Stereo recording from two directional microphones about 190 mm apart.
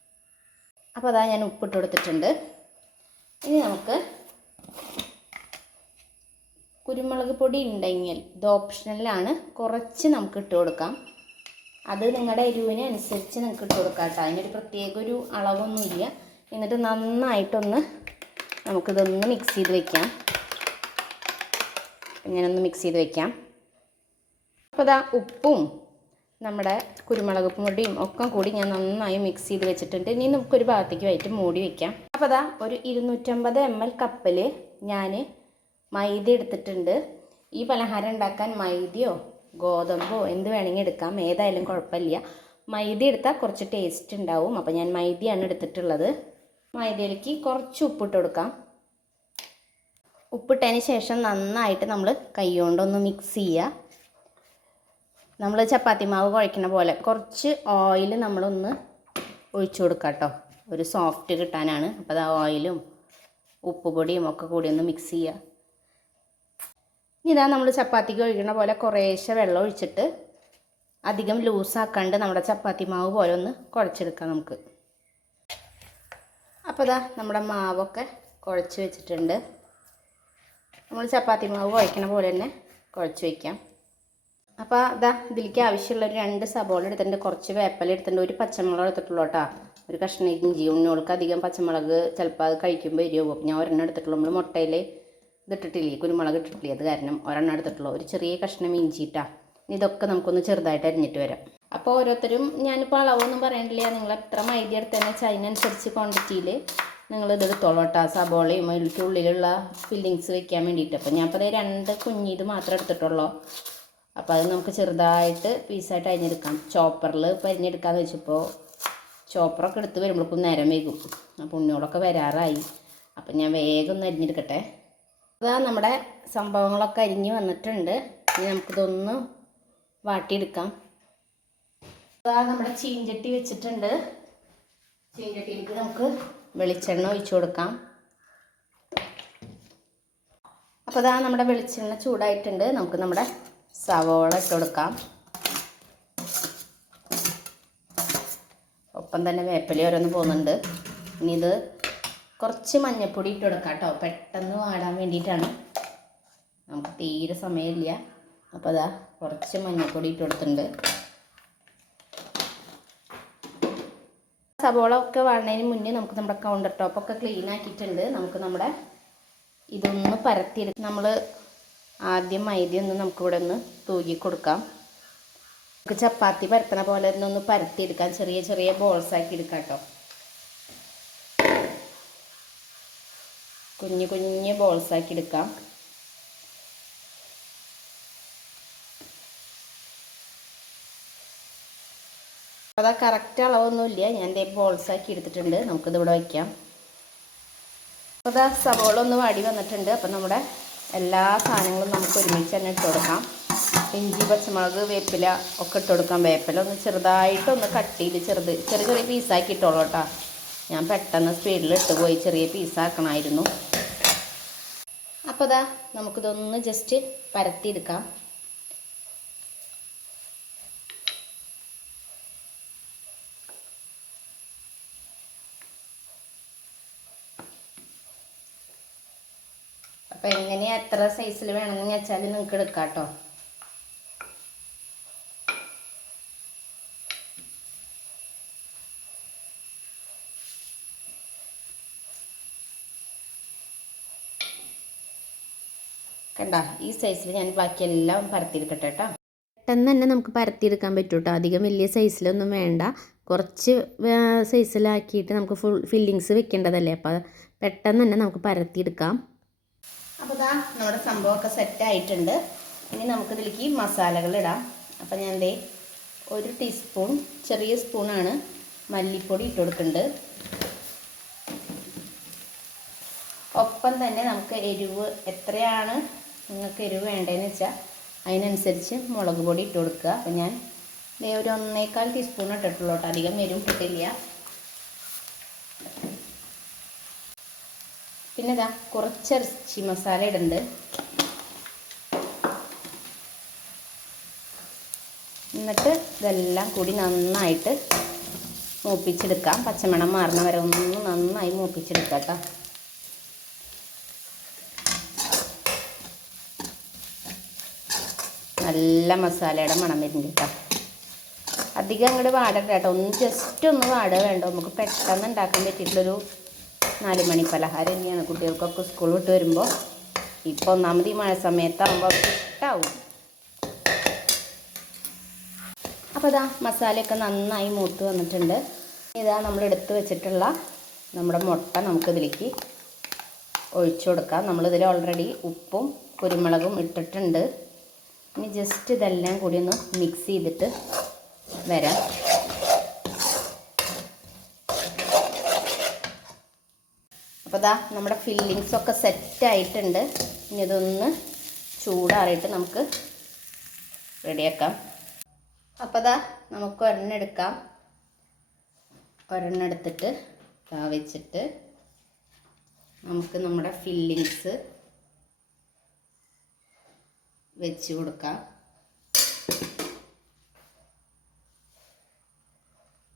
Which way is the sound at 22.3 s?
5° left (ahead or behind).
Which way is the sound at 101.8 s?
30° left (ahead or behind).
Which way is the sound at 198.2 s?
10° right (ahead or behind).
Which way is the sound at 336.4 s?
5° left (ahead or behind).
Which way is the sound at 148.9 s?
10° right (ahead or behind).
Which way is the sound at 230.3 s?
15° left (ahead or behind).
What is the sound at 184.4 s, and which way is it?
Speech, 35° left (ahead or behind).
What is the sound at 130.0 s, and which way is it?
Speech, centre (ahead or behind).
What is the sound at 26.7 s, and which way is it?
Speech, 15° right (ahead or behind).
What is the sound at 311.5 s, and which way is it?
Speech, 5° right (ahead or behind).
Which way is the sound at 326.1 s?
10° left (ahead or behind).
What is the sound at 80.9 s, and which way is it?
Speech, 5° right (ahead or behind).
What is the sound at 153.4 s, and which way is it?
A woman's voice, 45° left (ahead or behind).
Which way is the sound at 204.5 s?
Centre (ahead or behind).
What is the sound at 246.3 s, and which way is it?
A woman's voice, 30° left (ahead or behind).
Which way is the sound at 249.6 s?
15° left (ahead or behind).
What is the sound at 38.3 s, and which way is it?
A woman's voice, 15° right (ahead or behind).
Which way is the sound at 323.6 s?
5° right (ahead or behind).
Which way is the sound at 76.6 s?
Centre (ahead or behind).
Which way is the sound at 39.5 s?
5° left (ahead or behind).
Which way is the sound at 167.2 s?
15° right (ahead or behind).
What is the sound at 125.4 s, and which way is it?
A woman's voice, 15° right (ahead or behind).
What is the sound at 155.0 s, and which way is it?
A woman's voice, 20° left (ahead or behind).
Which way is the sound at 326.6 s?
Centre (ahead or behind).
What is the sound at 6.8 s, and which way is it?
A woman's voice, 10° right (ahead or behind).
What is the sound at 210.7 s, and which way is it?
Speech, centre (ahead or behind).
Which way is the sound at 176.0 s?
20° left (ahead or behind).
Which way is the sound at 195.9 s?
25° left (ahead or behind).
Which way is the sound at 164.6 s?
5° left (ahead or behind).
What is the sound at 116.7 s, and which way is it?
Speech, 35° left (ahead or behind).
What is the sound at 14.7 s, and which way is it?
A woman's voice, 25° right (ahead or behind).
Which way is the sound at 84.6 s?
5° right (ahead or behind).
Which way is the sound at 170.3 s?
5° left (ahead or behind).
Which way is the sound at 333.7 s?
5° left (ahead or behind).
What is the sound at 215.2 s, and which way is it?
A woman's voice, 20° left (ahead or behind).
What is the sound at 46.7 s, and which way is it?
A woman's voice, 10° right (ahead or behind).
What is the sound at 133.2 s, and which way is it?
Speech, 35° left (ahead or behind).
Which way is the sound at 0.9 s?
10° left (ahead or behind).